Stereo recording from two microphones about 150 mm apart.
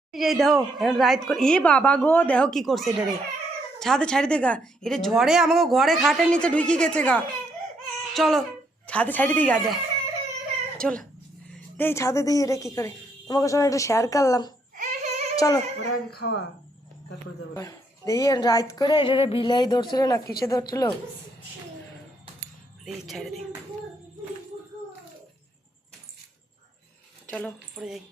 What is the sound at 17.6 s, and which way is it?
Speech, 20° left (ahead or behind).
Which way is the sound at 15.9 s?
90° left.